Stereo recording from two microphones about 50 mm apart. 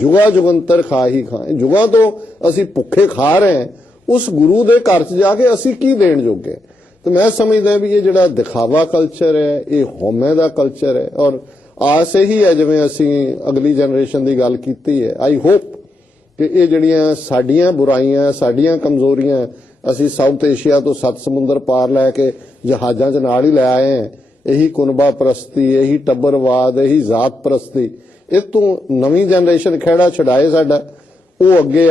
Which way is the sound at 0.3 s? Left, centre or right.
Left.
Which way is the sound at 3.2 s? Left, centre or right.
Left.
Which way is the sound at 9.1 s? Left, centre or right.
Right.